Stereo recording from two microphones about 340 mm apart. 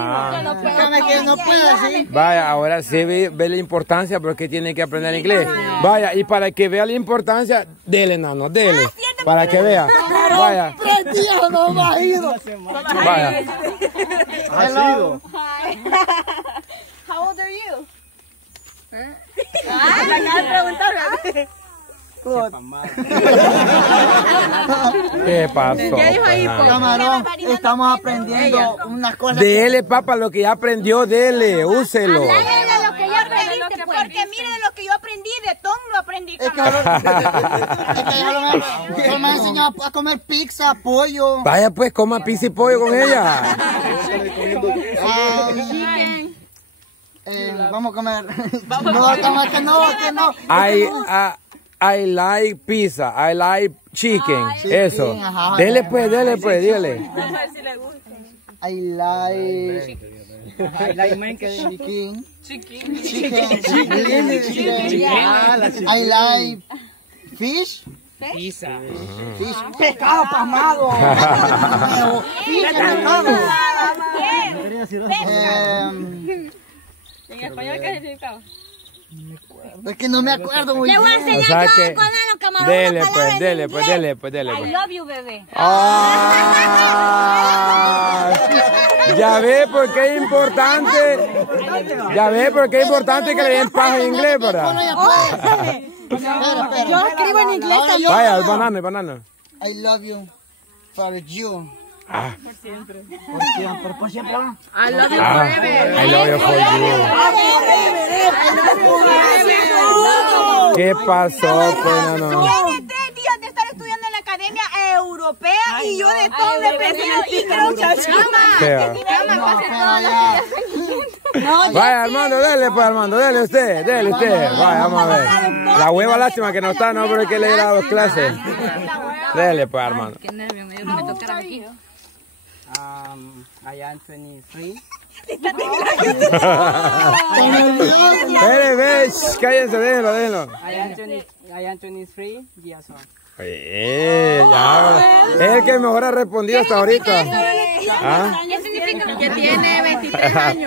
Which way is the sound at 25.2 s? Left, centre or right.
Centre.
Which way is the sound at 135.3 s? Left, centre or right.
Centre.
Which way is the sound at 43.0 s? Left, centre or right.
Centre.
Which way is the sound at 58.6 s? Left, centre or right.
Centre.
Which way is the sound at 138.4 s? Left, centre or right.
Centre.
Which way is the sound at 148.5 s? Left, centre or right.
Right.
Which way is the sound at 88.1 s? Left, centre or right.
Left.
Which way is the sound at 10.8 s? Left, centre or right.
Centre.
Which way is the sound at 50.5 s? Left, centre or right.
Centre.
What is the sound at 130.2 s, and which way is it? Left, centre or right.
Speech, right.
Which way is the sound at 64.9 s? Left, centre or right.
Right.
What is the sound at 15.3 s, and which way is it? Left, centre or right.
Speech, centre.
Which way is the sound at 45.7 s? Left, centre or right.
Right.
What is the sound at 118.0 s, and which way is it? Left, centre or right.
Speech, right.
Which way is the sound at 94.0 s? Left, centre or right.
Centre.